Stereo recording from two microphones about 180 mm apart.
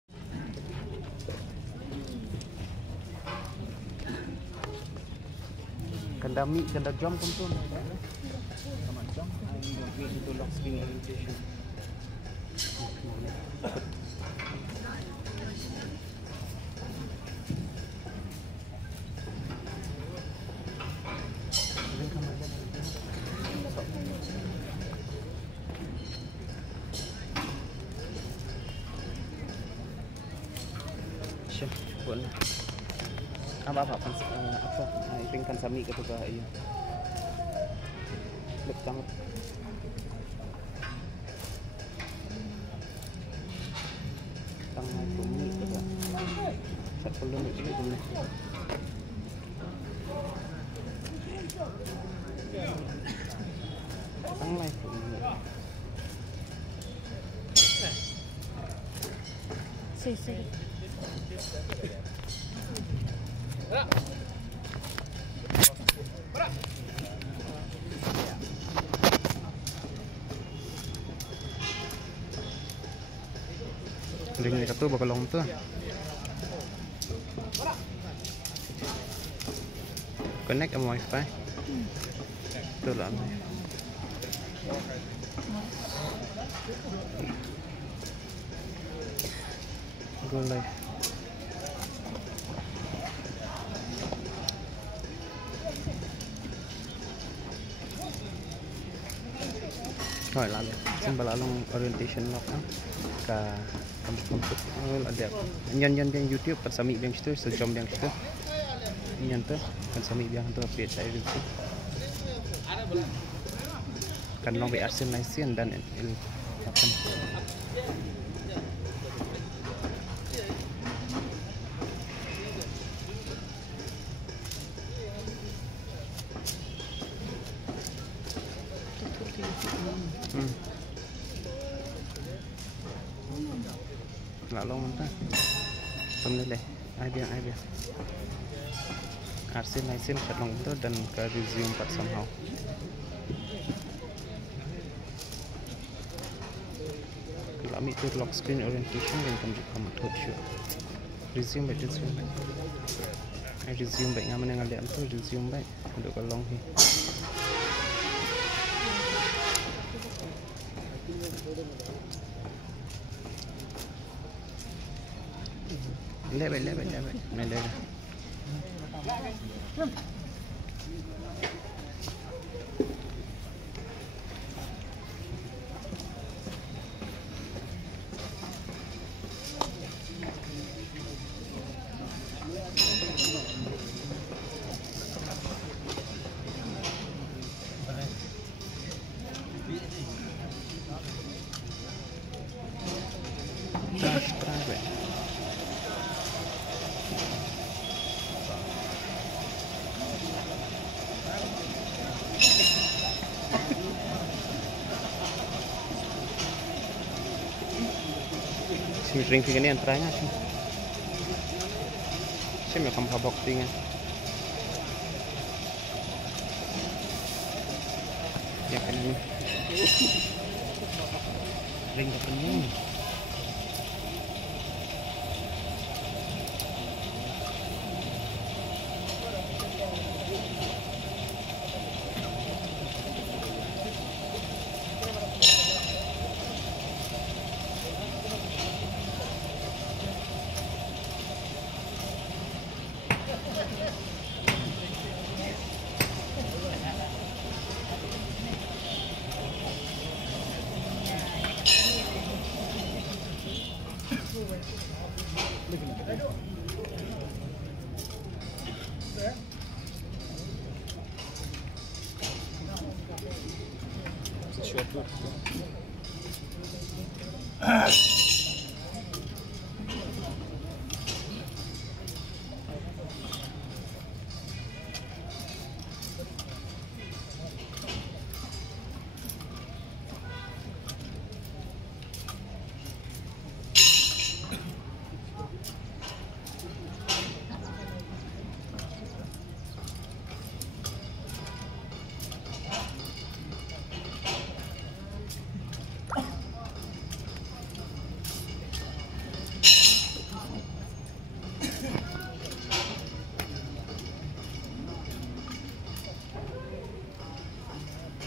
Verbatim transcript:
Kanda mi, kanda jam pun tu. Sama jam. I'm going to lock screen orientation. Pun apa apa apa ipingkan sami ke juga iya letang tang bumi juga satu menit ini bumi tang live bumi si si Ring kat tu bakal long tu. Connect sama wifi. Tu lah. Go live. Rồi là xin bà long orientation lock ka kampus ada nyan-nyan yang YouTube kat sami yang situ sejam yang situ nyan tu kan sami yang tu update saya itu kan long B R C license dan il akan hmm lalu mana pemilih idea idea R C license long itu dan ke resume part somehow kami itu lock screen orientation dan kami kamu tuh show resume baik resume I resume baik ngamen yang ada tu resume baik untuk kalau ni ले भाई ले भाई ले भाई मैं ले रहा si ring ini antaranya sih saya mau kampa boxingnya ya kan ini ring kepenuh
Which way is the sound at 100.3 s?
10° left (ahead or behind).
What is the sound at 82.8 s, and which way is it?
Speech, 10° left (ahead or behind).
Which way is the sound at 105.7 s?
15° left (ahead or behind).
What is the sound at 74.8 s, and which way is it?
Speech, 5° left (ahead or behind).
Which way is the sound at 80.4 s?
10° left (ahead or behind).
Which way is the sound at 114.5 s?
20° left (ahead or behind).